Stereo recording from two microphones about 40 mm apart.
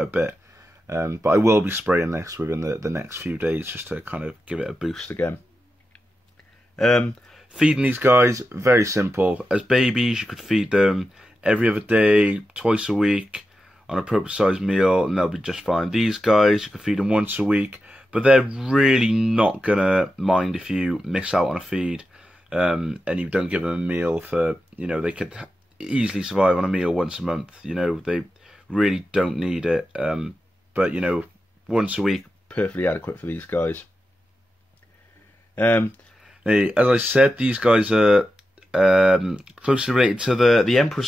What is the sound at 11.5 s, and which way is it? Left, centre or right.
Speech, right.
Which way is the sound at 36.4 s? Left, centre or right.
Right.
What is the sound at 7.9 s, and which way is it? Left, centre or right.
Speech, right.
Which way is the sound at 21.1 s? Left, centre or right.
Right.